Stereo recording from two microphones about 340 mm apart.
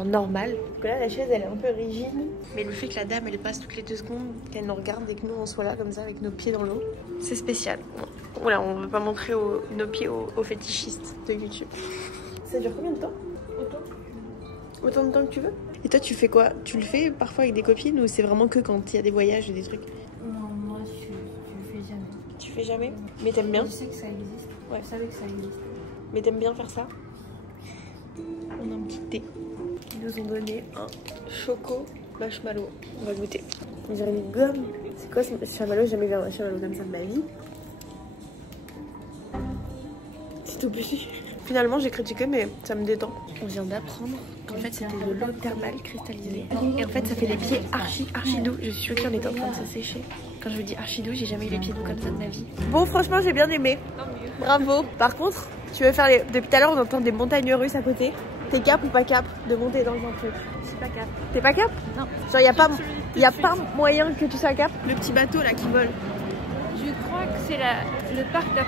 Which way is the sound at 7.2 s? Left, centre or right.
Centre.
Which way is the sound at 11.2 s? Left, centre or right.
Centre.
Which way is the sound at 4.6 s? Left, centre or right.
Centre.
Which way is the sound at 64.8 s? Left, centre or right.
Left.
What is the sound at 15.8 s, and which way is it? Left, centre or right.
A woman's voice, left.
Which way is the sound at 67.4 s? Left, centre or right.
Centre.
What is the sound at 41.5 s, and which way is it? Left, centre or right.
A woman's voice, centre.